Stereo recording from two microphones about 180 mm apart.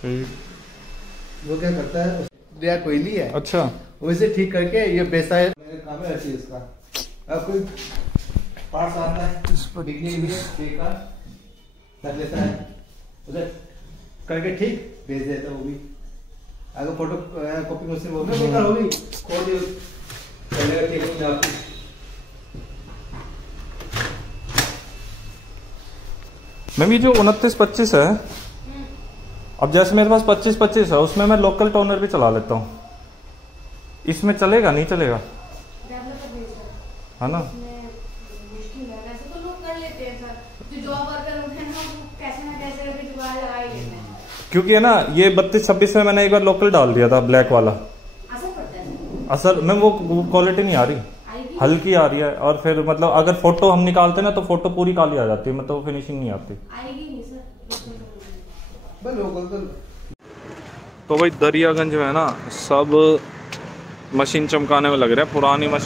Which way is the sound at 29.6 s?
20° right (ahead or behind).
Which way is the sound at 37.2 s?
15° right (ahead or behind).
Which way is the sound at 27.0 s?
20° right (ahead or behind).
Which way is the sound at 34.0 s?
15° right (ahead or behind).